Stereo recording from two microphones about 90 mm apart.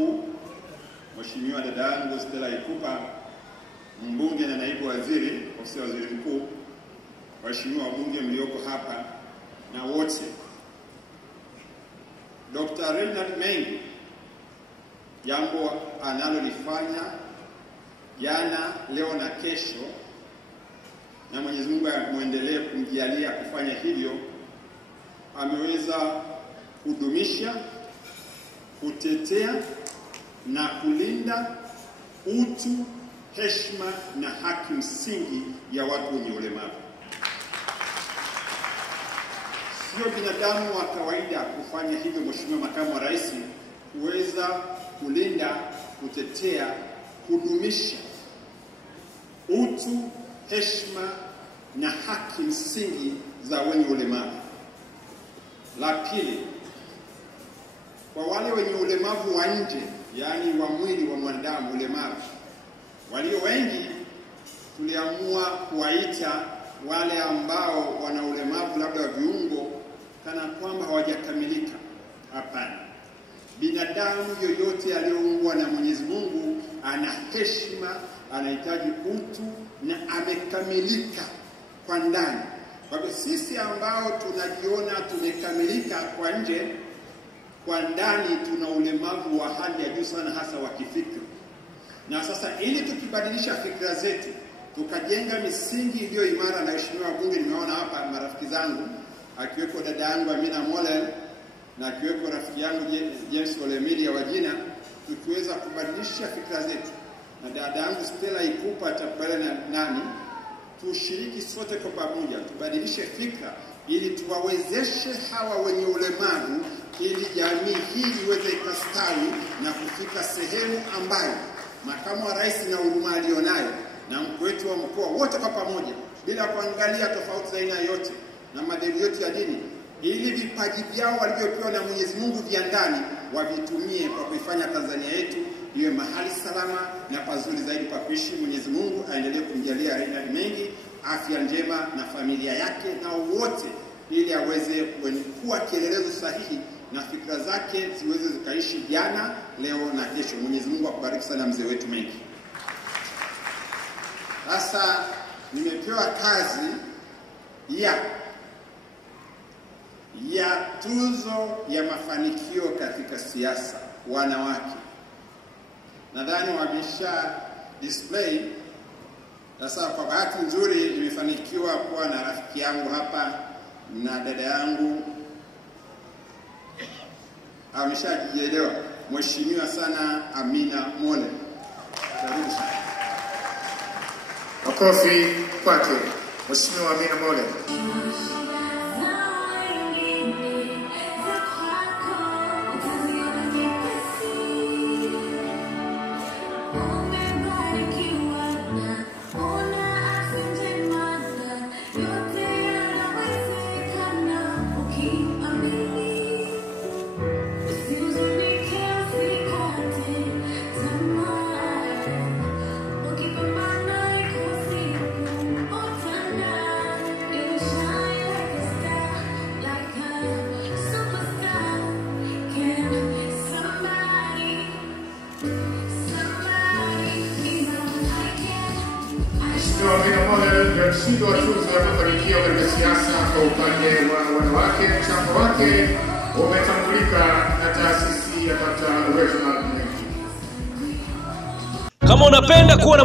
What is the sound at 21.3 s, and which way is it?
A man's voice, 40° right (ahead or behind).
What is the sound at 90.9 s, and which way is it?
Speech, 40° right (ahead or behind).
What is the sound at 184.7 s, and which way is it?
A man's voice, 40° right (ahead or behind).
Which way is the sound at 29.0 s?
40° right (ahead or behind).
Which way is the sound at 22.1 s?
40° right (ahead or behind).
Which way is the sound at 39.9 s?
40° right (ahead or behind).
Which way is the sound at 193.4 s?
45° right (ahead or behind).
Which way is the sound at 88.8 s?
40° right (ahead or behind).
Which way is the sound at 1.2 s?
35° right (ahead or behind).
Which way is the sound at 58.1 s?
40° right (ahead or behind).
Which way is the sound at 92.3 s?
40° right (ahead or behind).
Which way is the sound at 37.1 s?
40° right (ahead or behind).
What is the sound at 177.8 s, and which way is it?
A man's voice, 40° right (ahead or behind).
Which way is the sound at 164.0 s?
40° right (ahead or behind).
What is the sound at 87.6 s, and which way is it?
A man's voice, 40° right (ahead or behind).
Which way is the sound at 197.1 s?
45° right (ahead or behind).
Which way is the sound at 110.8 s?
40° right (ahead or behind).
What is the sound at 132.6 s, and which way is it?
A man's voice, 40° right (ahead or behind).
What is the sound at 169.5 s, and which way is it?
A man's voice, 40° right (ahead or behind).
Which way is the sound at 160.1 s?
40° right (ahead or behind).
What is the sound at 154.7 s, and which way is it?
A man's voice, 40° right (ahead or behind).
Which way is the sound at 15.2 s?
40° right (ahead or behind).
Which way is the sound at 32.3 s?
50° left (ahead or behind).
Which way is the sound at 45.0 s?
40° right (ahead or behind).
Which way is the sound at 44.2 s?
40° right (ahead or behind).